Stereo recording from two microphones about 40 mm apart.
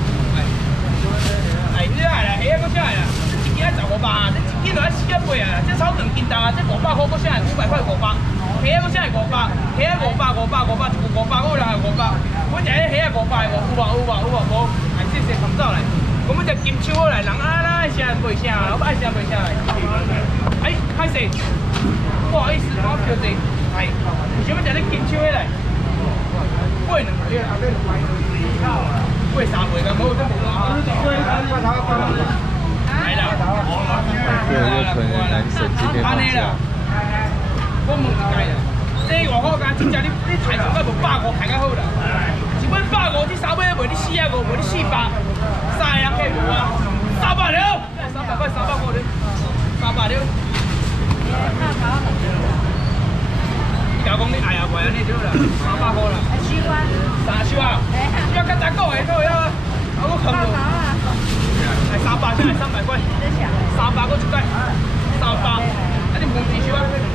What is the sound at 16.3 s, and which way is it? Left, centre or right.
Speech, centre.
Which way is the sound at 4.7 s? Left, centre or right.
Left.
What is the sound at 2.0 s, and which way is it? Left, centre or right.
Vehicle, left.